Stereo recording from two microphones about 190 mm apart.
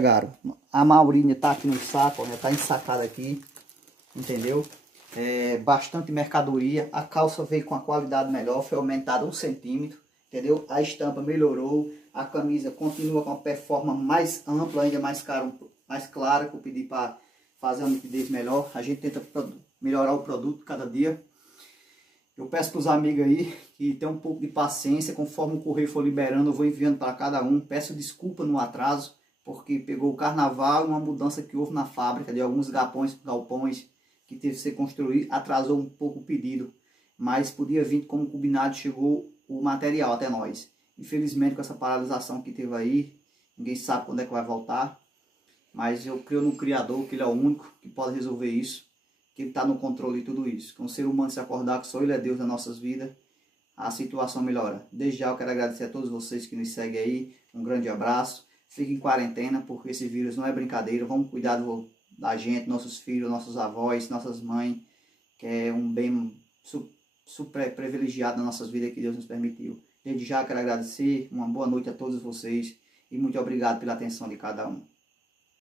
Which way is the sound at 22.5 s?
Centre (ahead or behind).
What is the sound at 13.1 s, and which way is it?
Speech, centre (ahead or behind).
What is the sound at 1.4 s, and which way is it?
Speech, 5° left (ahead or behind).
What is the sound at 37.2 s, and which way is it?
Speech, centre (ahead or behind).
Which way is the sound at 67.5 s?
Centre (ahead or behind).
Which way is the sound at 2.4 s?
30° right (ahead or behind).